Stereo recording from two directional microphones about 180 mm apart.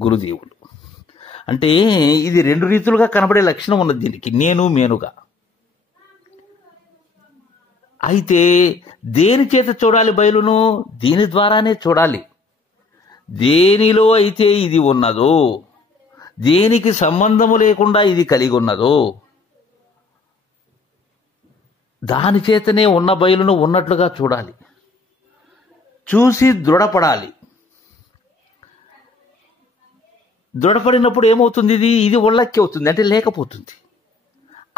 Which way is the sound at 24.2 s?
15° left (ahead or behind).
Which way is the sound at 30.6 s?
35° left (ahead or behind).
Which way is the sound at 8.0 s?
40° left (ahead or behind).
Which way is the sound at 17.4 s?
45° left (ahead or behind).